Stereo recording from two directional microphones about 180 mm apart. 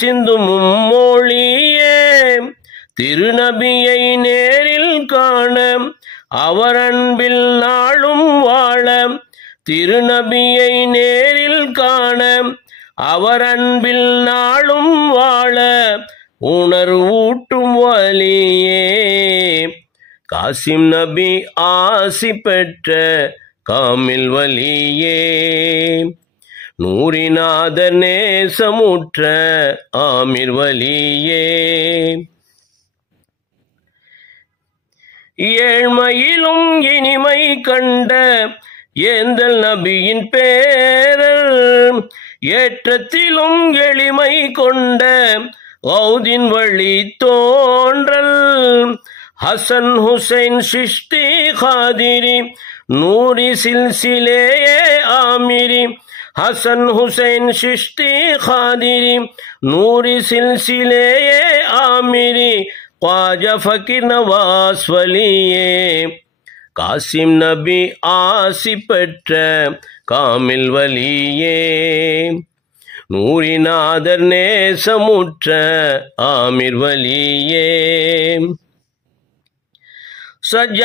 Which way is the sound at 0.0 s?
20° left (ahead or behind).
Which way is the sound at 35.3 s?
15° left (ahead or behind).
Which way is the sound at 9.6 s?
20° left (ahead or behind).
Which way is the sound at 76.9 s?
25° left (ahead or behind).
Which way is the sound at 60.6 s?
20° left (ahead or behind).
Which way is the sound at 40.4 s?
20° left (ahead or behind).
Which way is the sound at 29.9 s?
15° left (ahead or behind).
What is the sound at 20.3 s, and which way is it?
Mantra, 15° left (ahead or behind).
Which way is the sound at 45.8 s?
20° left (ahead or behind).